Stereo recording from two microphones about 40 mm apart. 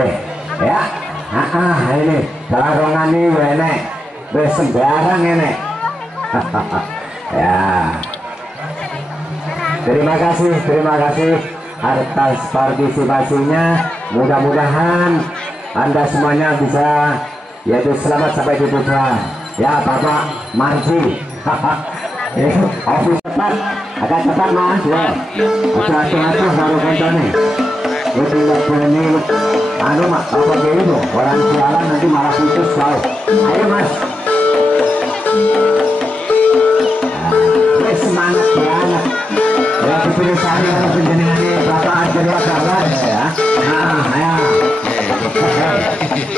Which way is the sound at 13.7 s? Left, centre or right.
Left.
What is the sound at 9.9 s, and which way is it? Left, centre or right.
A man's voice, centre.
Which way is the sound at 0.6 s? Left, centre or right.
Right.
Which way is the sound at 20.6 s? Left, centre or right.
Left.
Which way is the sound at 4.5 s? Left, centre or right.
Right.